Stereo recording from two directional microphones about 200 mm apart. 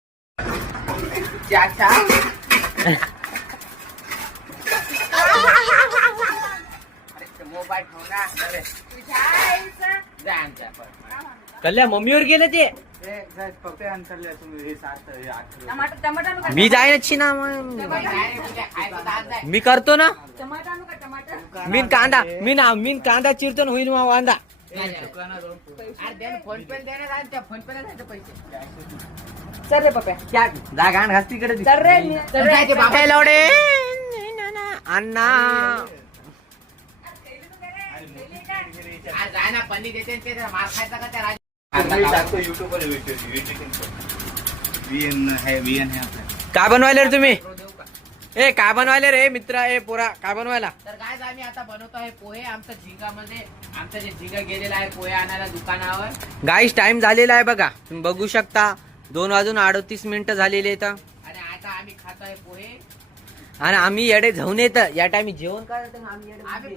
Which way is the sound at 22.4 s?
25° left (ahead or behind).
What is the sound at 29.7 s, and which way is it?
Speech, 35° left (ahead or behind).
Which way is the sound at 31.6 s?
40° left (ahead or behind).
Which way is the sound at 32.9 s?
5° left (ahead or behind).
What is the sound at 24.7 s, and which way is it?
Speech, 25° right (ahead or behind).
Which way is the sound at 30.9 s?
Centre (ahead or behind).